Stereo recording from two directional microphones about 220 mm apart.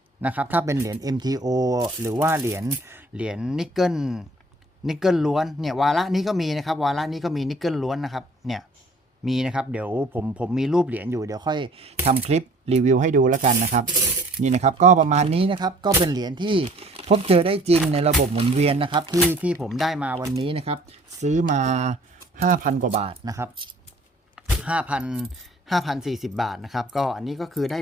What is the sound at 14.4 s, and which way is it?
Speech, 30° right (ahead or behind).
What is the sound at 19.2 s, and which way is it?
Speech, 5° right (ahead or behind).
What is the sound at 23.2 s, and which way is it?
Speech, 15° right (ahead or behind).